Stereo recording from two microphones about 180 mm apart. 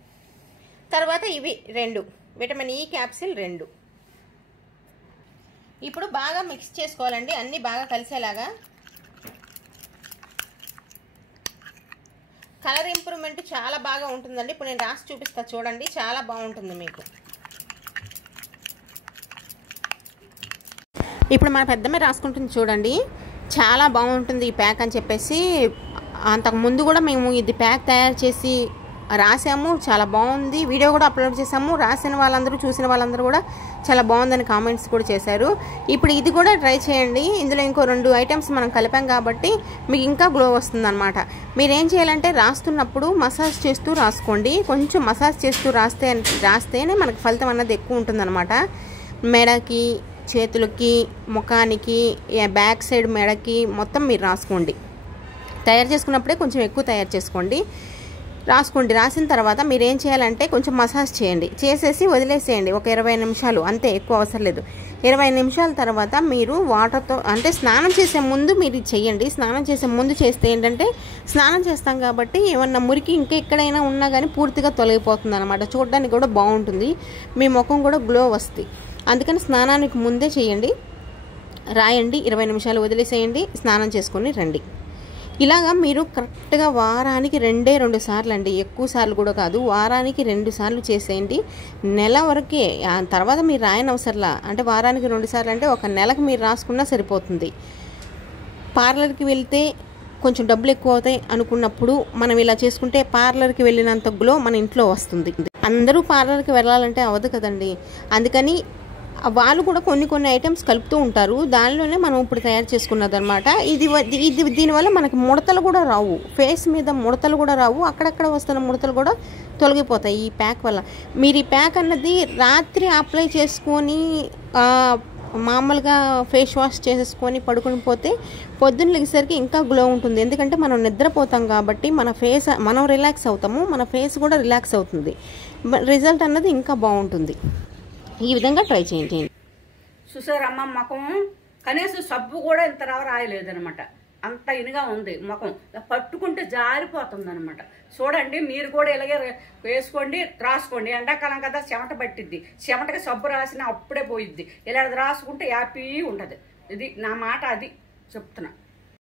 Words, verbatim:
తర్వాత ఇవి రెండు విటమిన్ ఈ క్యాప్సిల్ రెండు. ఇప్పుడు బాగా మిక్స్ చేసుకోవాలండి, అన్నీ బాగా కలిసేలాగా. కలర్ ఇంప్రూవ్మెంట్ చాలా బాగా ఉంటుందండి. ఇప్పుడు నేను రాసి చూపిస్తా చూడండి, చాలా బాగుంటుంది మీకు. ఇప్పుడు మా పెద్దమ్మ రాసుకుంటుంది చూడండి, చాలా బాగుంటుంది ఈ ప్యాక్ అని చెప్పేసి. అంతకుముందు కూడా మేము ఇది ప్యాక్ తయారు చేసి రాసాము, చాలా బాగుంది, వీడియో కూడా అప్లోడ్ చేసాము. రాసిన వాళ్ళందరూ చూసిన వాళ్ళందరూ కూడా చాలా బాగుందని కామెంట్స్ కూడా చేశారు. ఇప్పుడు ఇది కూడా ట్రై చేయండి. ఇందులో ఇంకో రెండు ఐటమ్స్ మనం కలిపాం కాబట్టి మీకు ఇంకా గ్లో వస్తుంది అనమాట. మీరు ఏం చేయాలంటే రాస్తున్నప్పుడు మసాజ్ చేస్తూ రాసుకోండి. కొంచెం మసాజ్ చేస్తూ రాస్తే రాస్తేనే మనకు ఫలితం అన్నది ఎక్కువ ఉంటుందన్నమాట. మెడకి, చేతులకి, ముఖానికి, బ్యాక్ సైడ్ మెడకి మొత్తం మీరు రాసుకోండి. తయారు చేసుకున్నప్పుడే కొంచెం ఎక్కువ తయారు చేసుకోండి, రాసుకోండి. రాసిన తర్వాత మీరు ఏం చేయాలంటే కొంచెం మసాజ్ చేయండి, చేసేసి వదిలేసేయండి ఒక ఇరవై నిమిషాలు అంతే, ఎక్కువ అవసరం లేదు. ఇరవై నిమిషాల తర్వాత మీరు వాటర్తో అంటే స్నానం చేసే ముందు మీరు చేయండి. స్నానం చేసే ముందు చేస్తే ఏంటంటే స్నానం చేస్తాం కాబట్టి ఏమన్నా మురికి ఇంకా ఎక్కడైనా ఉన్నా కానీ పూర్తిగా తొలగిపోతుంది అనమాట. చూడడానికి కూడా బాగుంటుంది, మీ ముఖం కూడా గ్లో వస్తుంది. అందుకని స్నానానికి ముందే చేయండి, రాయండి, ఇరవై నిమిషాలు వదిలేసేయండి, స్నానం చేసుకొని రండి. ఇలాగా మీరు కరెక్ట్గా వారానికి రెండే రెండు సార్లు అండి, ఎక్కువ సార్లు కూడా కాదు, వారానికి రెండు సార్లు చేసేయండి. నెల వరకే, తర్వాత మీరు రాయని అవసరంలా. అంటే వారానికి రెండు సార్లు అంటే ఒక నెలకు మీరు రాసుకున్నా సరిపోతుంది. పార్లర్కి వెళ్తే కొంచెం డబ్బులు ఎక్కువ అవుతాయి అనుకున్నప్పుడు మనం ఇలా చేసుకుంటే పార్లర్కి వెళ్ళినంత గ్లో మన ఇంట్లో వస్తుంది. అందరూ పార్లర్కి వెళ్ళాలంటే అవ్వదు కదండి, అందుకని వాళ్ళు కూడా కొన్ని కొన్ని ఐటమ్స్ కలుపుతూ ఉంటారు. దానిలోనే మనం ఇప్పుడు తయారు చేసుకున్నది అనమాట. ఇది ఇది దీనివల్ల మనకి ముడతలు కూడా రావు, ఫేస్ మీద ముడతలు కూడా రావు, అక్కడక్కడ వస్తున్న ముడతలు కూడా తొలగిపోతాయి ఈ ప్యాక్ వల్ల. మీరు ఈ ప్యాక్ అన్నది రాత్రి అప్లై చేసుకొని మామూలుగా ఫేస్ వాష్ చేసేసుకొని పడుకుని పోతే పొద్దున్న లేచేసరికి ఇంకా గ్లో ఉంటుంది. ఎందుకంటే మనం నిద్రపోతాం కాబట్టి మన ఫేస్ మనం రిలాక్స్ అవుతాము, మన ఫేస్ కూడా రిలాక్స్ అవుతుంది, రిజల్ట్ అన్నది ఇంకా బాగుంటుంది. ఈ విధంగా ట్రై చేయండి. చూసారమ్మ, ముఖం కనీసం సబ్బు కూడా ఇంత రవ రాయలేదనమాట, అంత ఇనిగా ఉంది ముఖం, పట్టుకుంటే జారిపోతుంది అనమాట. చూడండి, మీరు కూడా ఇలాగే వేసుకోండి, రాసుకోండి. ఎండాకాలం కదా చెమట పట్టిద్ది, చెమటకి సబ్బు రాసినా అప్పుడే పోయిద్ది. ఇలా రాసుకుంటే హ్యాపీ ఉంటుంది. ఇది నా మాట, అది చెప్తున్నా.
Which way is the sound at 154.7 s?
5° right (ahead or behind).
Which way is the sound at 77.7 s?
20° left (ahead or behind).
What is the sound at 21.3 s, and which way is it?
A woman's voice, 40° left (ahead or behind).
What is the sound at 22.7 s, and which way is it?
A woman's voice, 20° left (ahead or behind).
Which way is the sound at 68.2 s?
5° left (ahead or behind).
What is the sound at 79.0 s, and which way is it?
A woman's voice, 30° left (ahead or behind).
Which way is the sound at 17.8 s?
10° left (ahead or behind).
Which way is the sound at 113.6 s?
20° left (ahead or behind).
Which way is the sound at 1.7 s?
10° right (ahead or behind).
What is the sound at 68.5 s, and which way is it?
A woman's voice, 25° left (ahead or behind).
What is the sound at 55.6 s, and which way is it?
A woman's voice, 20° left (ahead or behind).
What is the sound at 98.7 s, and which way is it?
A woman's voice, 30° left (ahead or behind).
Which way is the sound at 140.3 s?
Centre (ahead or behind).